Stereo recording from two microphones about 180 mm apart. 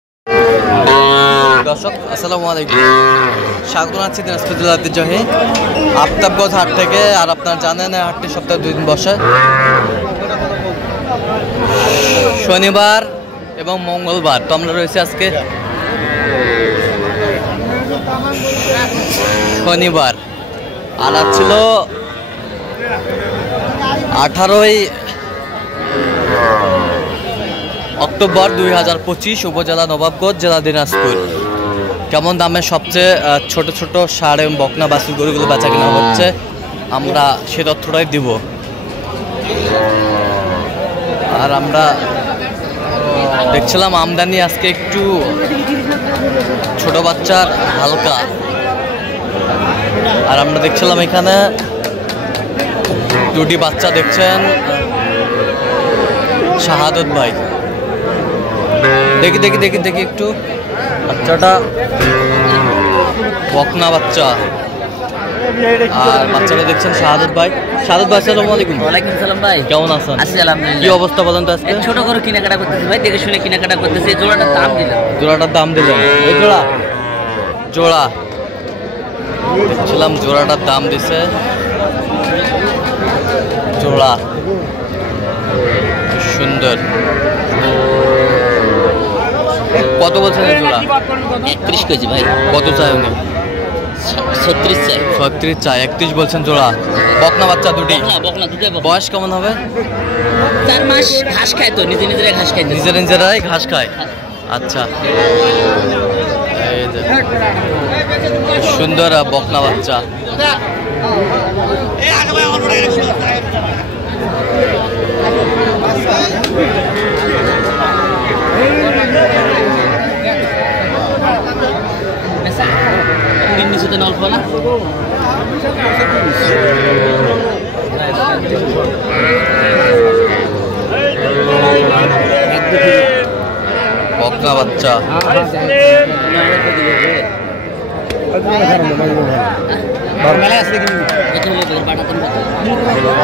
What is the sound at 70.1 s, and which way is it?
Speech, 20° right (ahead or behind).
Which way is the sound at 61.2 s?
15° right (ahead or behind).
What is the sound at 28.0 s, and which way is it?
Speech, centre (ahead or behind).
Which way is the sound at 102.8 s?
5° right (ahead or behind).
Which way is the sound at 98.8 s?
5° right (ahead or behind).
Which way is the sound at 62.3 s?
40° right (ahead or behind).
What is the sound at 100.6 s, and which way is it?
Speech, 65° right (ahead or behind).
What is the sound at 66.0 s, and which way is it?
Speech, 10° left (ahead or behind).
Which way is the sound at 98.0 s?
45° right (ahead or behind).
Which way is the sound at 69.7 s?
5° right (ahead or behind).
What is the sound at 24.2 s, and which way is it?
Speech, 5° left (ahead or behind).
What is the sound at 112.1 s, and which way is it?
Speech, 45° right (ahead or behind).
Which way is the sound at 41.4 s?
Centre (ahead or behind).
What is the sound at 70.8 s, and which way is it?
Speech, centre (ahead or behind).